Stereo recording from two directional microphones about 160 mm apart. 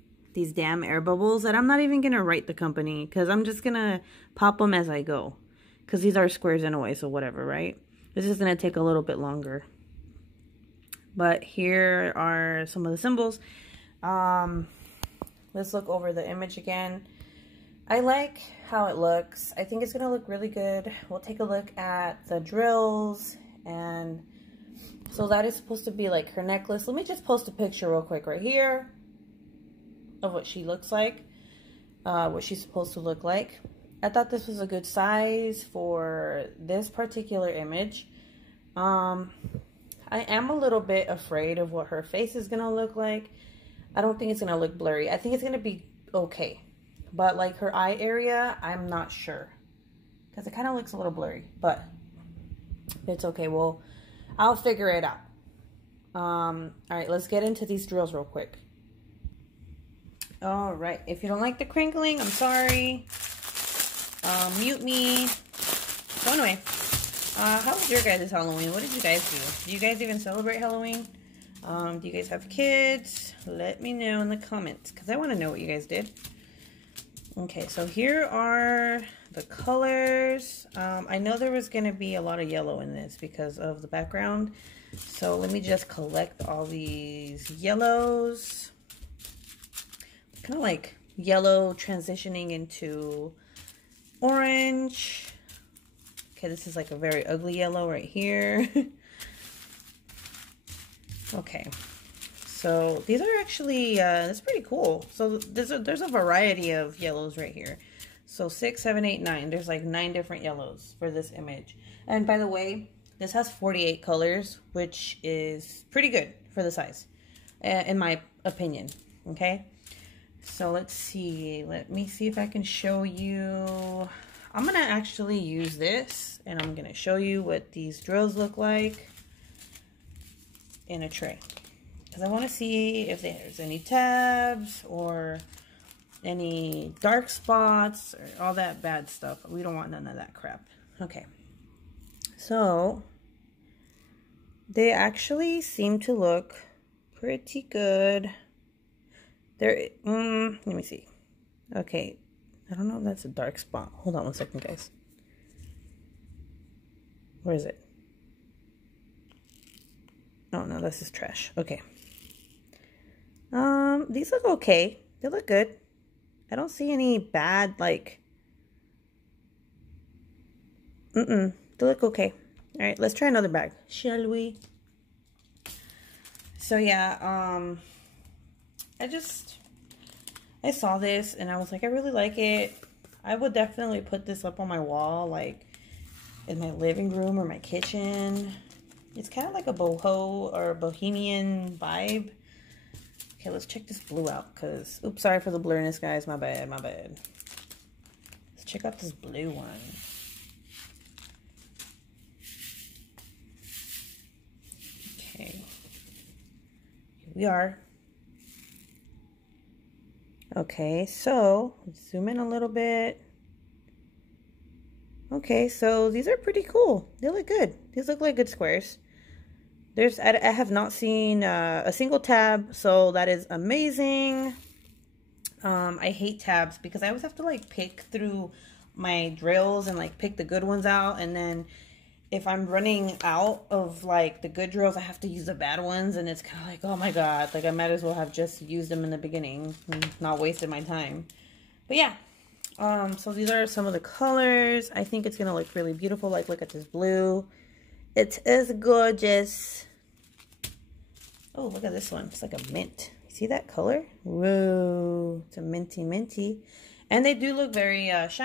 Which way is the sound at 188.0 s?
35° left (ahead or behind).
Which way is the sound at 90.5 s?
55° left (ahead or behind).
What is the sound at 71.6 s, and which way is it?
Speech, 50° left (ahead or behind).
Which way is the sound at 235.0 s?
40° left (ahead or behind).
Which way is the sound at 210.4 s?
20° left (ahead or behind).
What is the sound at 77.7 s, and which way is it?
Speech, 55° left (ahead or behind).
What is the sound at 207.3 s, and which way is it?
Speech, 45° left (ahead or behind).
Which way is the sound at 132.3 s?
55° left (ahead or behind).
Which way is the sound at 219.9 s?
20° left (ahead or behind).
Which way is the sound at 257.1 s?
45° left (ahead or behind).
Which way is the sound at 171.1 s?
15° left (ahead or behind).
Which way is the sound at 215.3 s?
20° left (ahead or behind).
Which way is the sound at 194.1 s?
45° left (ahead or behind).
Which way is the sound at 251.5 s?
60° left (ahead or behind).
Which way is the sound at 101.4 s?
65° left (ahead or behind).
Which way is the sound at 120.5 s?
75° left (ahead or behind).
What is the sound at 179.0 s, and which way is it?
A woman's voice, 50° left (ahead or behind).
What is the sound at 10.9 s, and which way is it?
Speech, 5° right (ahead or behind).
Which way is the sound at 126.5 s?
50° left (ahead or behind).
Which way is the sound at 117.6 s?
50° left (ahead or behind).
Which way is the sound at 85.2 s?
65° left (ahead or behind).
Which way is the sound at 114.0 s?
30° left (ahead or behind).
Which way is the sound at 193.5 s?
65° left (ahead or behind).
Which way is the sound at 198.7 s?
50° left (ahead or behind).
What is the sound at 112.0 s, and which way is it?
A woman's voice, 65° left (ahead or behind).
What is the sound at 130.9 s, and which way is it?
Speech, 55° left (ahead or behind).